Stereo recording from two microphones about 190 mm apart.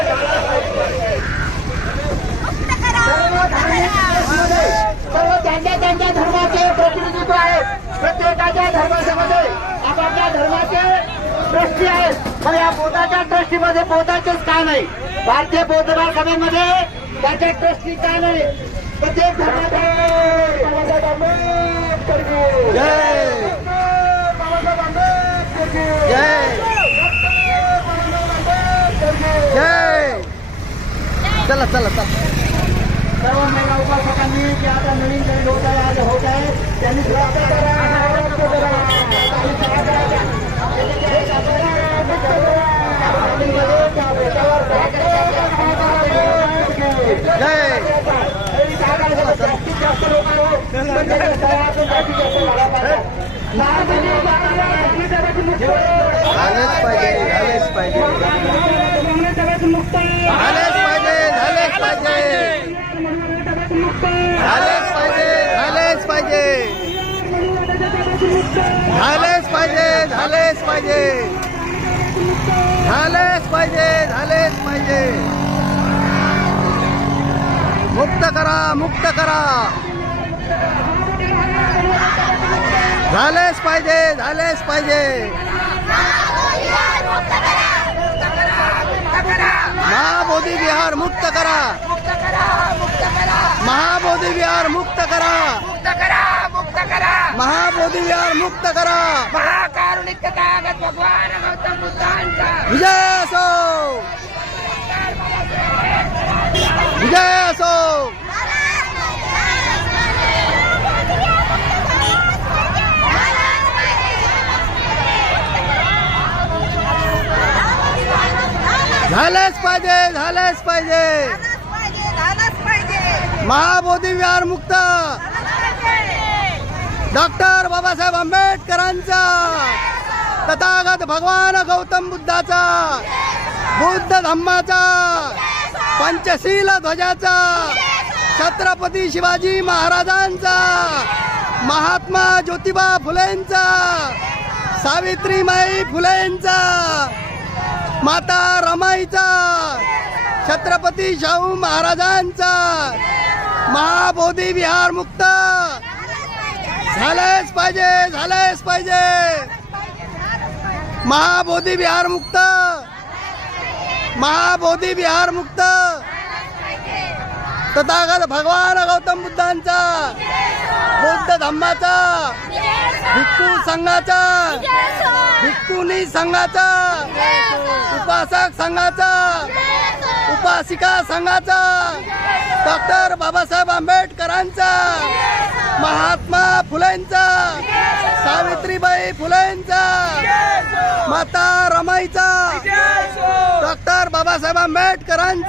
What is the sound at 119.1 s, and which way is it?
Speech, 5° left (ahead or behind).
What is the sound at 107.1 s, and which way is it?
Speech, 5° left (ahead or behind).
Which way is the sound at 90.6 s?
5° left (ahead or behind).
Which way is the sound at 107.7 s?
25° left (ahead or behind).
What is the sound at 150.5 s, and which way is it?
Speech, 5° left (ahead or behind).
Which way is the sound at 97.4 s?
15° left (ahead or behind).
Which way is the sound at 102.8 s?
10° left (ahead or behind).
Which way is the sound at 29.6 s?
5° left (ahead or behind).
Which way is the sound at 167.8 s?
Centre (ahead or behind).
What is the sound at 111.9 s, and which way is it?
Hubbub, 20° right (ahead or behind).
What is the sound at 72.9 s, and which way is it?
Vehicle, 5° left (ahead or behind).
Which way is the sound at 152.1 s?
5° left (ahead or behind).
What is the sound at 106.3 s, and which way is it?
Vehicle, 35° right (ahead or behind).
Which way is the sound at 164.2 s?
Centre (ahead or behind).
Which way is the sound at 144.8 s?
5° left (ahead or behind).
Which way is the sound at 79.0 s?
25° left (ahead or behind).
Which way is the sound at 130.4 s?
5° left (ahead or behind).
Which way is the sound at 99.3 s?
5° right (ahead or behind).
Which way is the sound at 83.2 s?
Centre (ahead or behind).